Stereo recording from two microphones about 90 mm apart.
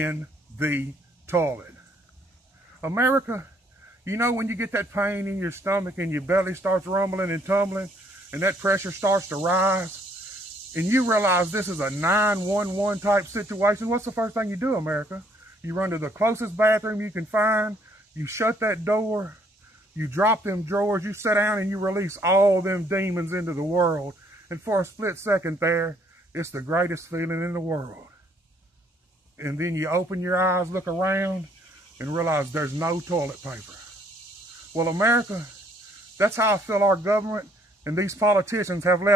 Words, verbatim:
in the toilet. America, you know when you get that pain in your stomach and your belly starts rumbling and tumbling and that pressure starts to rise and you realize this is a nine one one type situation, what's the first thing you do, America? You run to the closest bathroom you can find, you shut that door, you drop them drawers, you sit down and you release all them demons into the world. And for a split second there, it's the greatest feeling in the world. And then you open your eyes, look around, and realize there's no toilet paper. Well, America, that's how I feel our government and these politicians have left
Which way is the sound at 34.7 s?
30° right (ahead or behind).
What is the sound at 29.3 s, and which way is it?
Speech, 30° right (ahead or behind).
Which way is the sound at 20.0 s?
30° right (ahead or behind).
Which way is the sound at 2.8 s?
30° right (ahead or behind).